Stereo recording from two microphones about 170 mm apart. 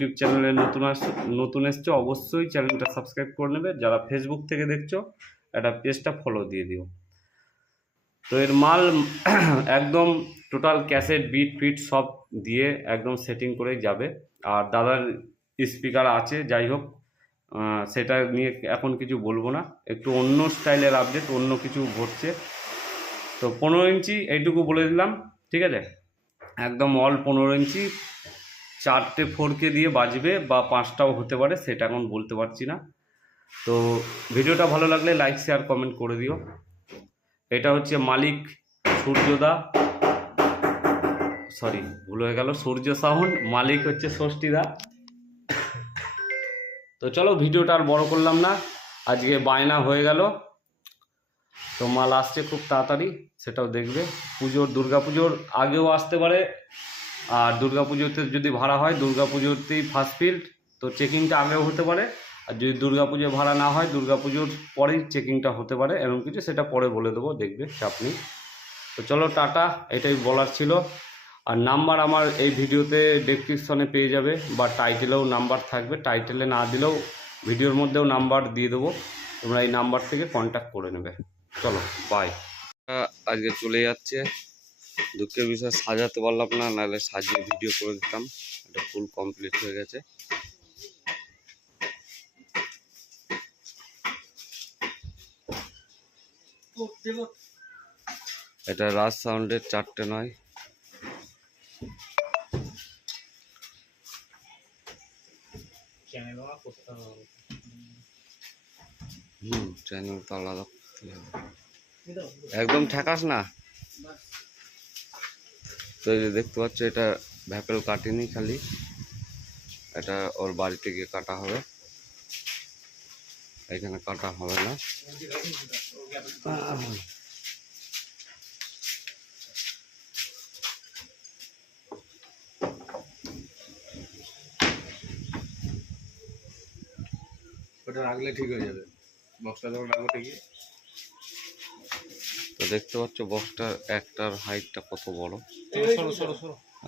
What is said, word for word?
YouTube চ্যানেলে নতুন আস নতুন এসছো অবশ্যই চ্যানেলটা সাবস্ক্রাইব করে নেবে। যারা ফেসবুক থেকে দেখছো একটা পেজটা ফলো দিয়ে দিও। তো এর মাল একদম টোটাল ক্যাসেট বিট ফিট সব দিয়ে একদম সেটিং করেই যাবে। আর দাদার স্পিকার আছে, যাই হোক সেটা নিয়ে এখন কিছু বলবো না, একটু অন্য স্টাইলের আপডেট, অন্য কিছু ঘটছে। তো পনেরো ইঞ্চি এইটুকু বলে দিলাম, ঠিক আছে, একদম অল পনেরো ইঞ্চি, চারটে ফোর কে দিয়ে বাজবে বা পাঁচটাও হতে পারে, সেটা এখন বলতে পারছি না। তো ভিডিওটা ভালো লাগলে লাইক শেয়ার কমেন্ট করে দিও। এটা হচ্ছে মালিক সূর্যদা, সরি ভুল হয়ে গেল, সূর্য সাউন্ড, মালিক হচ্ছে ষষ্ঠীদা। তো চলো ভিডিওটা আর বড় করলাম না, আজকে বায়না হয়ে গেল। তো মাল আসছে খুব তাড়াতাড়ি, সেটাও দেখবে। পুজোর দুর্গা পুজোর আগেও আসতে পারে, আর দুর্গা পুজোতে যদি ভাড়া হয় দুর্গা পুজোতেই ফার্স্ট ফিল্ড, তো চেকিংটা আগেও হতে পারে। আর যদি দুর্গা পুজো ভাড়া না হয় দুর্গা পুজোর পরেই চেকিংটা হতে পারে, এরকম কিছু, সেটা পরে বলে দেবো, দেখবে, চাপ নেই। তো চলো টাটা, এটাই বলার ছিল। আর নাম্বার আমার এই ভিডিওতে ডেসক্রিপশনে পেয়ে যাবে, বা টাইটেলেও নাম্বার থাকবে, টাইটেলে না দিলেও ভিডিওর মধ্যেও নাম্বার দিয়ে দেবো, তোমরা এই নাম্বার থেকে কন্ট্যাক্ট করে নেবে। চলো বাই। আজকে চলে যাচ্ছে, দুঃখের বিষয় সাজাতে পারলাম না, নাহলে সাজিয়ে ভিডিও করে দিতাম। এটা ফুল কমপ্লিট হয়ে গেছে। এটা রাজ সাউন্ডের চারটে নয়, হুম চ্যানেল তো আলাদা একদম ঠেকাস না। তো দেখতে পাচ্ছ এটা ভ্যাপেল কাটিনি, খালি এটা ওর বাড়িতে গিয়ে কাটা হবে, এখানে কাটা হবে না। ওটা রাখলে ঠিক হয়ে যাবে, বক্সটা যখন রাখতে গিয়ে। তো দেখতে পাচ্ছ বক্সটার একটার হাইটটা কত বড়।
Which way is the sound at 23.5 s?
10° right (ahead or behind).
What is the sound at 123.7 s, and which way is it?
Speech, 15° right (ahead or behind).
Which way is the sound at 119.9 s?
5° right (ahead or behind).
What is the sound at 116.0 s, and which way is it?
Speech, 25° right (ahead or behind).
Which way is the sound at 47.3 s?
25° left (ahead or behind).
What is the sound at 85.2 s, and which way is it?
Speech, 15° right (ahead or behind).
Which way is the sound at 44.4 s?
15° left (ahead or behind).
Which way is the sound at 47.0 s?
40° left (ahead or behind).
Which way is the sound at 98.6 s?
10° right (ahead or behind).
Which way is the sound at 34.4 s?
10° right (ahead or behind).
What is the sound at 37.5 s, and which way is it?
A man's voice, 10° right (ahead or behind).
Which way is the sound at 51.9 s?
20° left (ahead or behind).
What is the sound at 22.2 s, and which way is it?
A man's voice, 10° right (ahead or behind).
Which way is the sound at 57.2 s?
10° left (ahead or behind).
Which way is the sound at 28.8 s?
15° right (ahead or behind).